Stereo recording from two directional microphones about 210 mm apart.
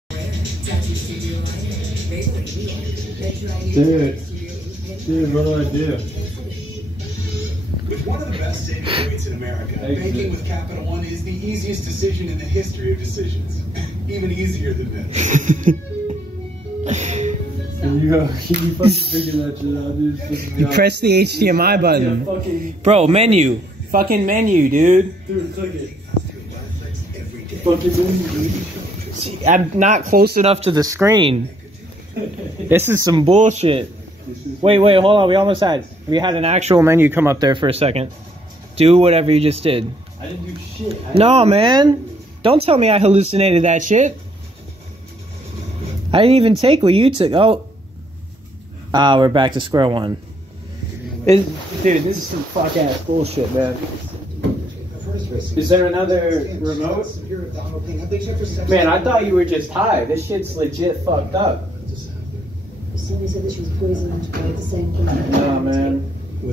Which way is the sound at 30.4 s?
30° right (ahead or behind).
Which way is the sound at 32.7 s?
10° right (ahead or behind).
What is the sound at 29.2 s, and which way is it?
Speech, 35° right (ahead or behind).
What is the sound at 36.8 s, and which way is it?
A man's voice, 10° right (ahead or behind).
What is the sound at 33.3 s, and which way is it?
A man's voice, 30° right (ahead or behind).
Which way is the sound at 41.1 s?
30° right (ahead or behind).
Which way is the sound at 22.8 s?
30° right (ahead or behind).